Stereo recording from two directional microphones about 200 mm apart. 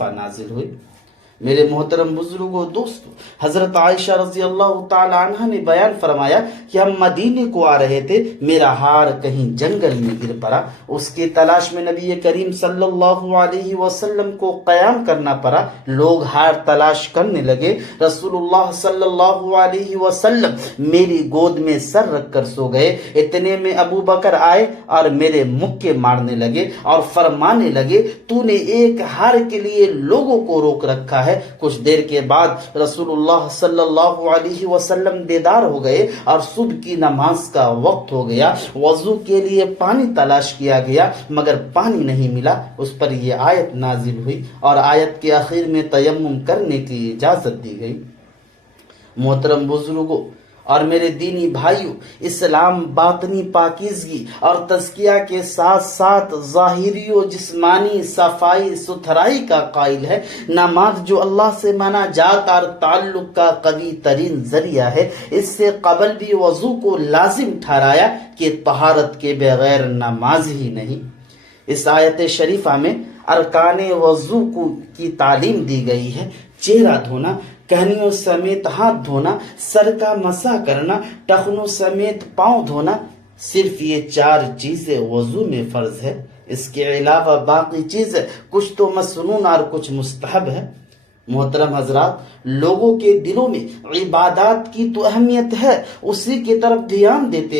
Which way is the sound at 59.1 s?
25° right (ahead or behind).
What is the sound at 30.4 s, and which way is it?
Speech, 25° right (ahead or behind).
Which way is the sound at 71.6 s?
25° right (ahead or behind).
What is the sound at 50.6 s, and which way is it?
Speech, 25° right (ahead or behind).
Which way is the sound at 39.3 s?
25° right (ahead or behind).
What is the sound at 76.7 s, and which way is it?
Speech, 40° right (ahead or behind).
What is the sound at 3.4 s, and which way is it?
Speech, 35° right (ahead or behind).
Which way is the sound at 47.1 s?
20° right (ahead or behind).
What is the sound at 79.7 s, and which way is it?
Speech, 30° right (ahead or behind).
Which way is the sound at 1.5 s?
25° right (ahead or behind).